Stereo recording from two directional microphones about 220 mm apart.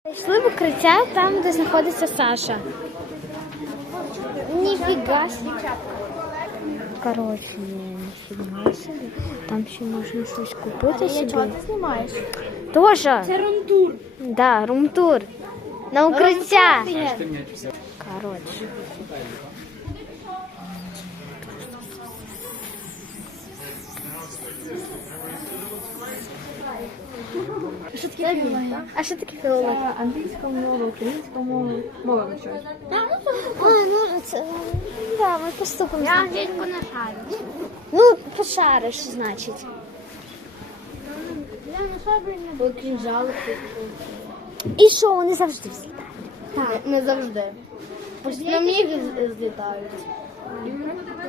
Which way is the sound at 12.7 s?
5° left (ahead or behind).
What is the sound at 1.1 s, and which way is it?
A woman's voice, 10° right (ahead or behind).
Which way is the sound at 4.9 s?
20° right (ahead or behind).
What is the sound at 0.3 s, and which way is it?
Speech, 10° left (ahead or behind).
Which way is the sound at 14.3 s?
Centre (ahead or behind).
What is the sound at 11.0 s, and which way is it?
A woman's voice, 20° left (ahead or behind).